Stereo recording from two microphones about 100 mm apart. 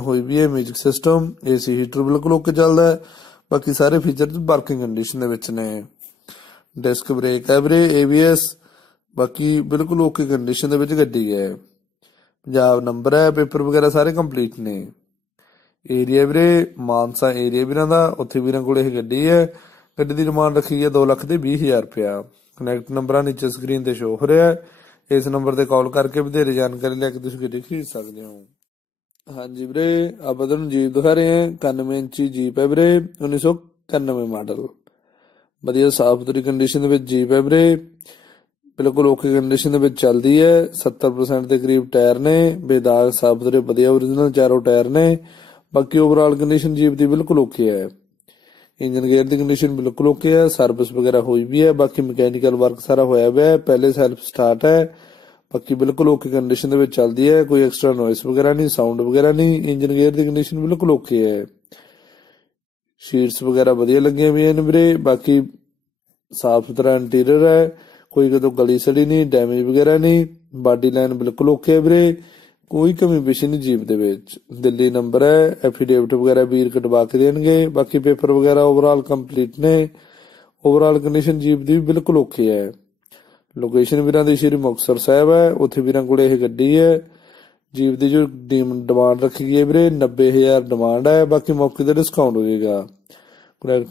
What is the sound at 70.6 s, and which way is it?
Speech, 45° left (ahead or behind).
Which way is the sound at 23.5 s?
20° left (ahead or behind).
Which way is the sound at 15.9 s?
30° left (ahead or behind).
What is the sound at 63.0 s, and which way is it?
Speech, 45° left (ahead or behind).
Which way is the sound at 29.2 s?
55° left (ahead or behind).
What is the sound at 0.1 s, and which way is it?
A man's voice, 40° left (ahead or behind).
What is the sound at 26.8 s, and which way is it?
A man's voice, 40° left (ahead or behind).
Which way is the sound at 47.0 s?
45° left (ahead or behind).